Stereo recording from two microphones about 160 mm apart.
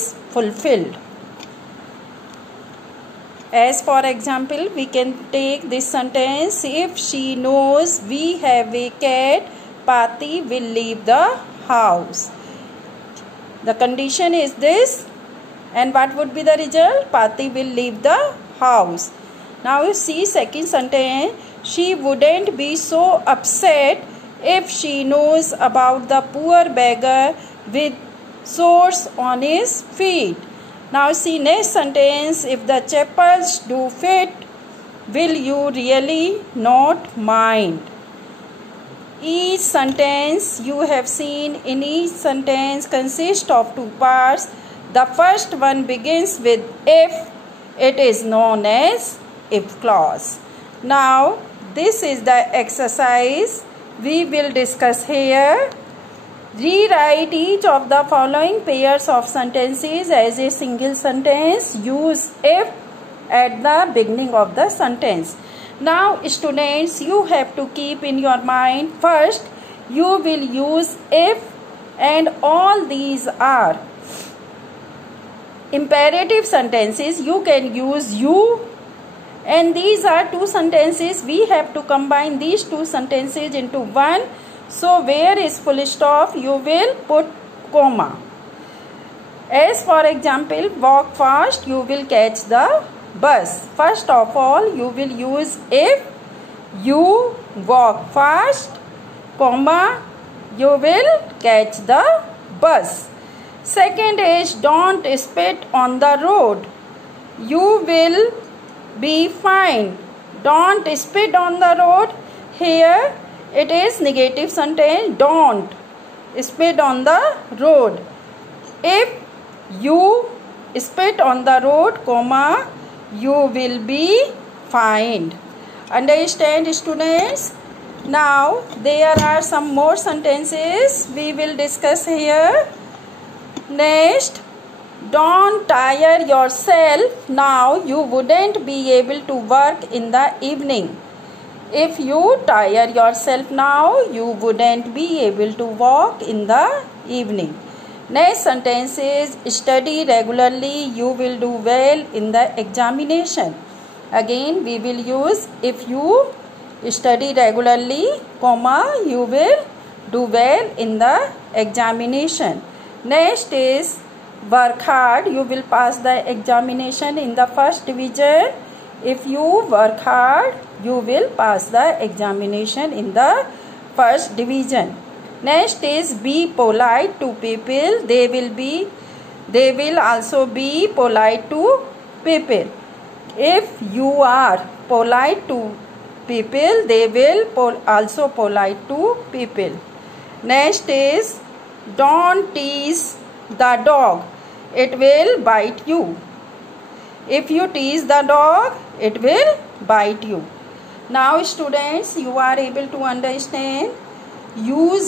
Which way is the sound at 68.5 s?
5° right (ahead or behind).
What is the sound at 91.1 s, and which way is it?
A woman's voice, 5° right (ahead or behind).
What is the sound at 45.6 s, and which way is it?
A woman's voice, centre (ahead or behind).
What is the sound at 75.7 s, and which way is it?
A woman's voice, 10° right (ahead or behind).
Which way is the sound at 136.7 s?
Centre (ahead or behind).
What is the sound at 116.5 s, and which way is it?
A woman's voice, 5° right (ahead or behind).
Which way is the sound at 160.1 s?
5° right (ahead or behind).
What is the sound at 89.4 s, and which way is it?
A woman's voice, 10° right (ahead or behind).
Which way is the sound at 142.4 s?
5° right (ahead or behind).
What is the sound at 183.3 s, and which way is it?
A woman's voice, 15° right (ahead or behind).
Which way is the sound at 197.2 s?
5° right (ahead or behind).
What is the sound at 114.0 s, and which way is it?
A woman's voice, 5° right (ahead or behind).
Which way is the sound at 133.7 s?
Centre (ahead or behind).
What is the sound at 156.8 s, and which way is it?
A woman's voice, 5° right (ahead or behind).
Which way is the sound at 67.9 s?
10° right (ahead or behind).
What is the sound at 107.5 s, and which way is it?
A woman's voice, 5° right (ahead or behind).